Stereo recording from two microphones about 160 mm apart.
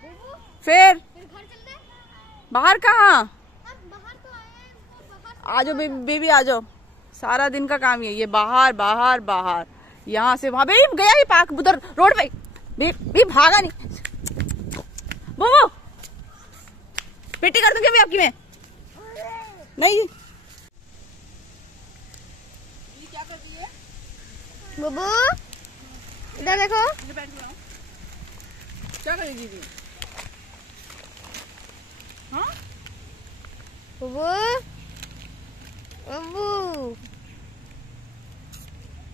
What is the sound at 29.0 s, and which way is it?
Speech, 55° right (ahead or behind).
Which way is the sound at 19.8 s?
40° left (ahead or behind).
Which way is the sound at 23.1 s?
30° right (ahead or behind).